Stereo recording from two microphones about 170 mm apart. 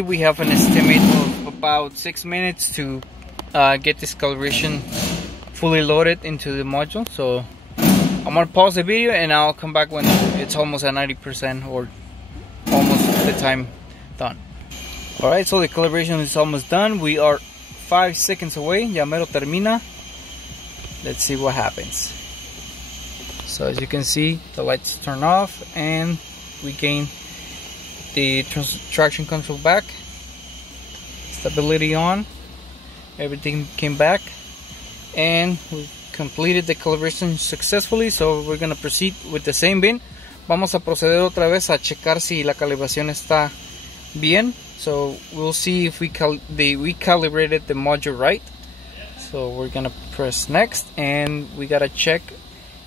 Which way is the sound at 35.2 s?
15° left (ahead or behind).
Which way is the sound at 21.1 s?
10° left (ahead or behind).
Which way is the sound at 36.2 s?
15° left (ahead or behind).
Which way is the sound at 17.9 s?
10° left (ahead or behind).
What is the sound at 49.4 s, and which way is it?
Speech, 10° left (ahead or behind).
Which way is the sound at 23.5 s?
20° left (ahead or behind).